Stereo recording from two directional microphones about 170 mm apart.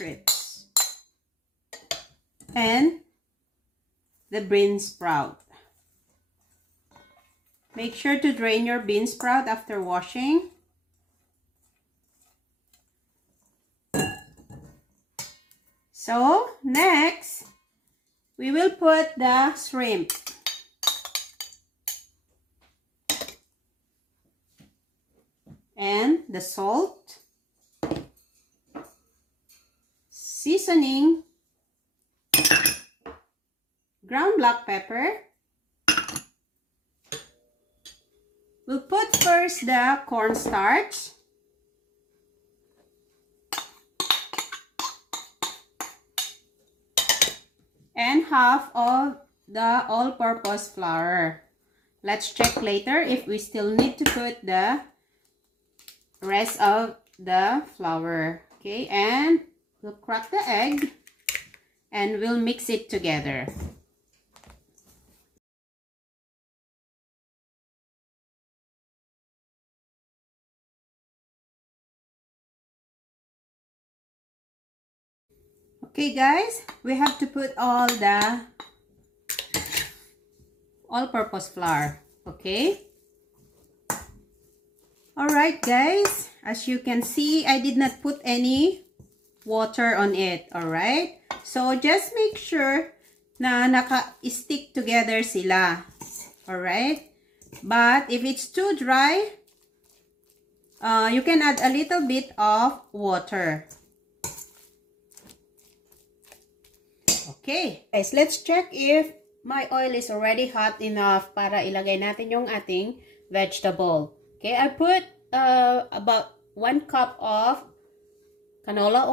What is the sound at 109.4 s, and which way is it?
Speech, 55° left (ahead or behind).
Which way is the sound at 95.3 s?
Centre (ahead or behind).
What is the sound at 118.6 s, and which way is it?
Speech, 60° left (ahead or behind).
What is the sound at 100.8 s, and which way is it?
Speech, 10° left (ahead or behind).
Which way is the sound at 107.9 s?
65° left (ahead or behind).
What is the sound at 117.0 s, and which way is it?
Speech, 45° left (ahead or behind).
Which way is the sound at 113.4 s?
45° left (ahead or behind).